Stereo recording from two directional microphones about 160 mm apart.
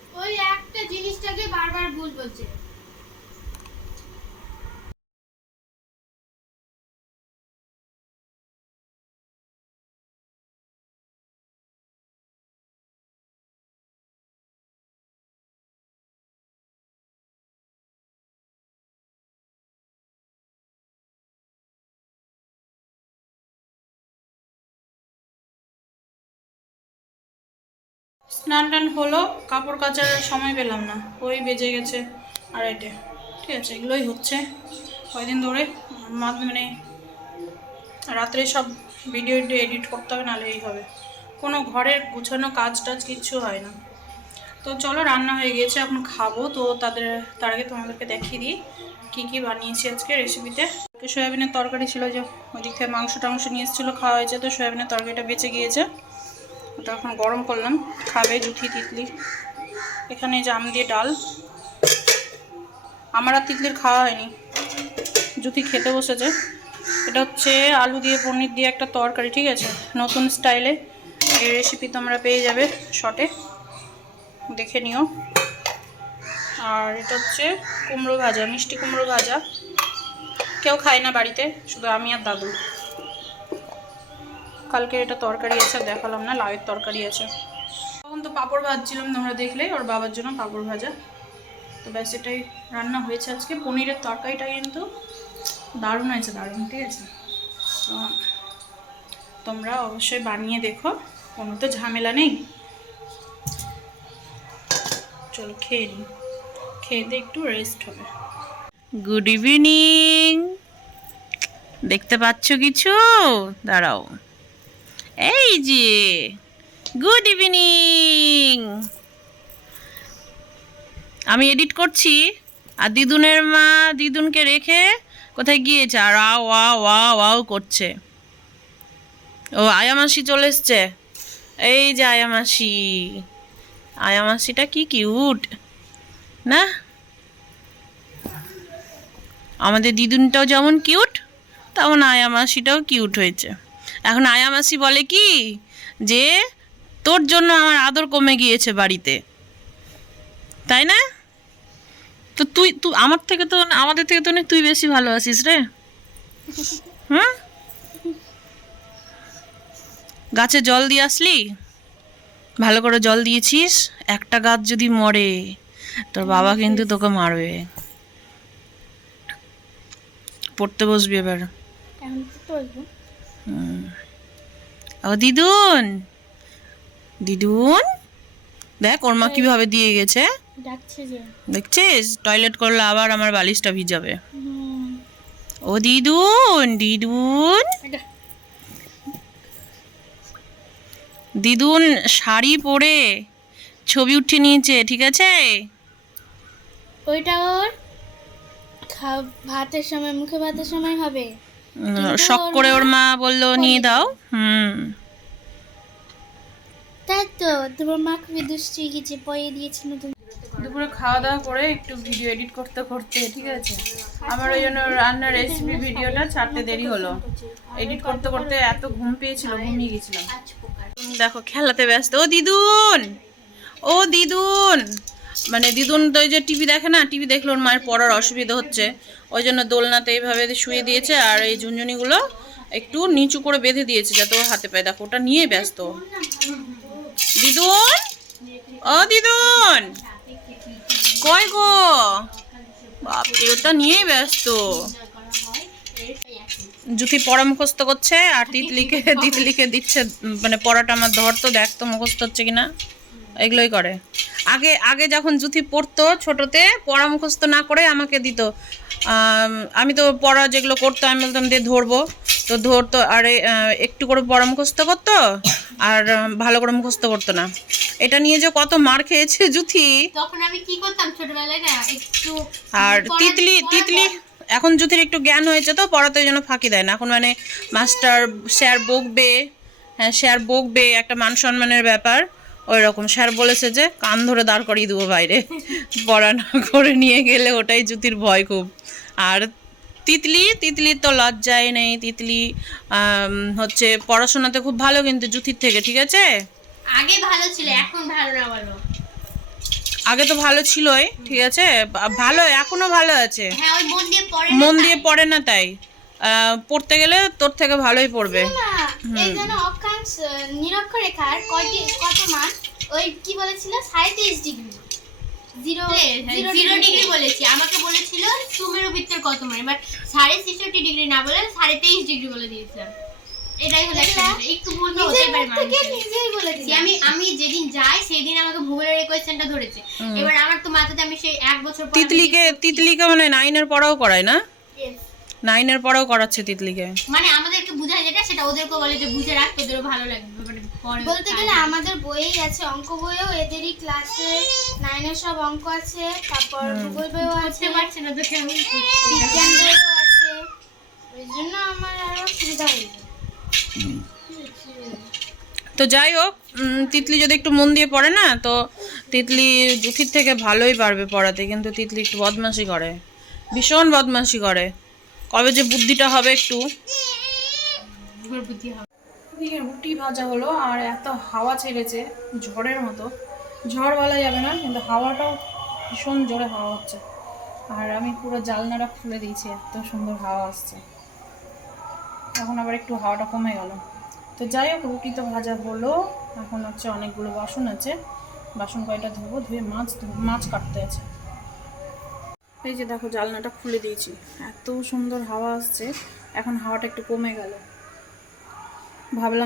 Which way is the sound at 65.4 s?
15° left (ahead or behind).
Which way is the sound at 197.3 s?
Centre (ahead or behind).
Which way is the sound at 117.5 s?
10° left (ahead or behind).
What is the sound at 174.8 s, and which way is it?
Speech, 5° left (ahead or behind).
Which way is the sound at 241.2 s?
5° left (ahead or behind).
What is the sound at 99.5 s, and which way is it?
A woman's voice, 10° left (ahead or behind).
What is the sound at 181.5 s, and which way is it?
Speech, 15° right (ahead or behind).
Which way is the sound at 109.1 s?
5° left (ahead or behind).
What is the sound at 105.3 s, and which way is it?
A woman's voice, 15° left (ahead or behind).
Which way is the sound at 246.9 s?
5° left (ahead or behind).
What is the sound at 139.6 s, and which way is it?
Speech, 10° left (ahead or behind).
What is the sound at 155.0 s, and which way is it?
Speech, 15° left (ahead or behind).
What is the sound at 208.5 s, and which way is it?
Speech, 25° left (ahead or behind).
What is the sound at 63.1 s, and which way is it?
A woman's voice, 20° left (ahead or behind).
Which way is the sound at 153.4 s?
5° right (ahead or behind).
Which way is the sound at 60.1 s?
10° left (ahead or behind).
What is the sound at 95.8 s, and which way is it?
A woman's voice, 5° left (ahead or behind).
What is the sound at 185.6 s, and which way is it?
Speech, 5° right (ahead or behind).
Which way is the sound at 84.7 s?
10° left (ahead or behind).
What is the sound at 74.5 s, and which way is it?
Speech, 15° left (ahead or behind).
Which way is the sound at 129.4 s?
Centre (ahead or behind).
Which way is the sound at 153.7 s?
10° left (ahead or behind).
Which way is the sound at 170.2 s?
5° left (ahead or behind).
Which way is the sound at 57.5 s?
20° left (ahead or behind).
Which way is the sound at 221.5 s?
5° left (ahead or behind).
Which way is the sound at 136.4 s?
5° left (ahead or behind).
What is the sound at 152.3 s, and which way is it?
Speech, centre (ahead or behind).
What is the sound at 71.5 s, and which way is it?
Speech, 15° left (ahead or behind).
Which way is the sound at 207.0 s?
25° left (ahead or behind).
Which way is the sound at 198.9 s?
5° right (ahead or behind).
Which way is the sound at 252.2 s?
30° left (ahead or behind).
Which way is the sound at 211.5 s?
20° left (ahead or behind).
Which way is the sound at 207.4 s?
Centre (ahead or behind).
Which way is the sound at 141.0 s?
10° left (ahead or behind).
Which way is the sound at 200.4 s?
25° left (ahead or behind).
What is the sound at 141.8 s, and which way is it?
Speech, centre (ahead or behind).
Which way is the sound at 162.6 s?
Centre (ahead or behind).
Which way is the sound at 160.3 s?
Centre (ahead or behind).